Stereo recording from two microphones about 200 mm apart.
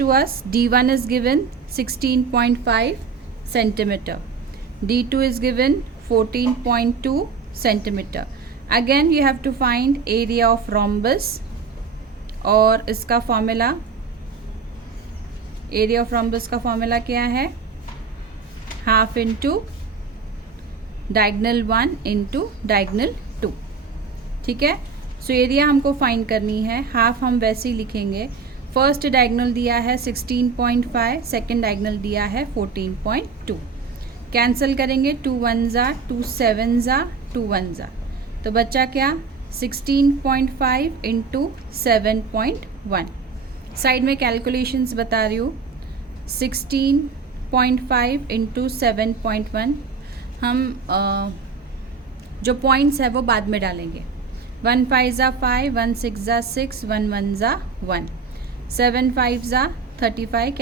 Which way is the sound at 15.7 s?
50° right (ahead or behind).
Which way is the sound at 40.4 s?
50° right (ahead or behind).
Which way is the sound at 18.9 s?
50° right (ahead or behind).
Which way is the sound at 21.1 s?
50° right (ahead or behind).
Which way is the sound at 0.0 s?
50° right (ahead or behind).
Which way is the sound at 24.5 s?
50° right (ahead or behind).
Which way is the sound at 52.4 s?
50° right (ahead or behind).